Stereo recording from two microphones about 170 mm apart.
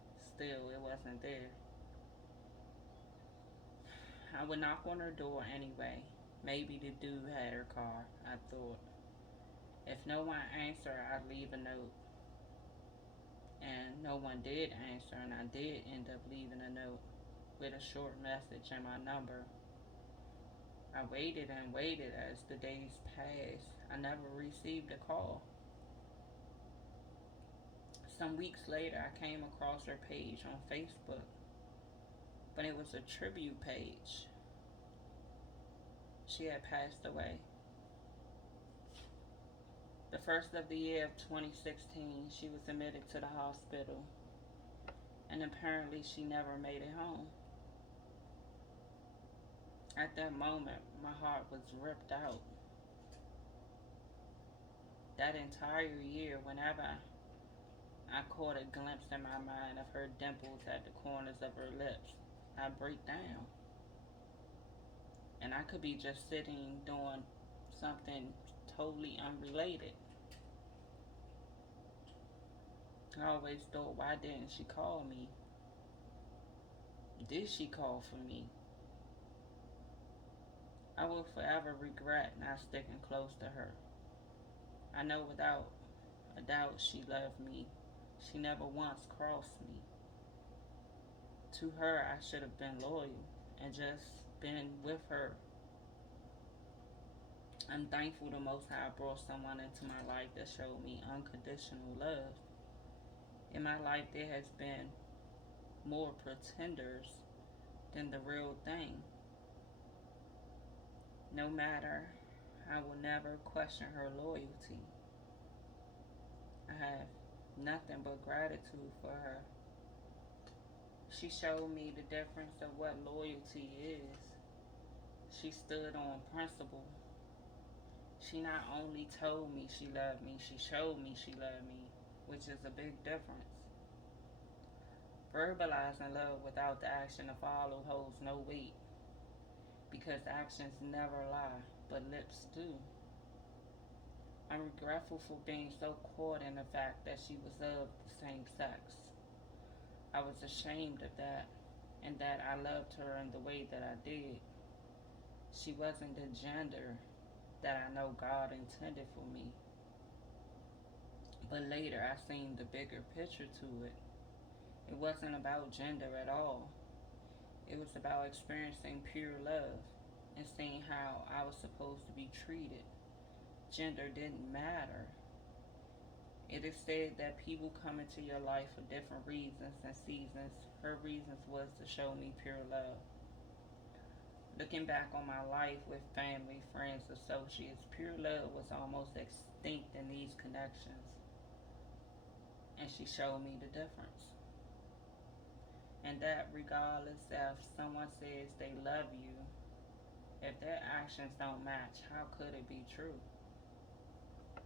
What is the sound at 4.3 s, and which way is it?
Speech, 90° left.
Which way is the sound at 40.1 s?
90° left.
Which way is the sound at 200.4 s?
90° left.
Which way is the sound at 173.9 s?
90° left.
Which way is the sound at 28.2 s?
90° left.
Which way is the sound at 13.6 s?
90° left.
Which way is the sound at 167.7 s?
90° left.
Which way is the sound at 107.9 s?
90° left.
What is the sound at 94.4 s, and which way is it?
Speech, 90° left.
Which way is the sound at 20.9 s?
90° left.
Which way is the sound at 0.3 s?
90° left.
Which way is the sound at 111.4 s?
90° left.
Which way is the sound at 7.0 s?
90° left.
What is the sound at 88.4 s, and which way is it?
Speech, 85° left.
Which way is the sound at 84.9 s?
90° left.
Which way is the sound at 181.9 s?
90° left.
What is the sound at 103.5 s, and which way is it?
Speech, 90° left.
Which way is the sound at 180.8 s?
90° left.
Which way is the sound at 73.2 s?
90° left.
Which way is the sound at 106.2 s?
90° left.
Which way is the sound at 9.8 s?
90° left.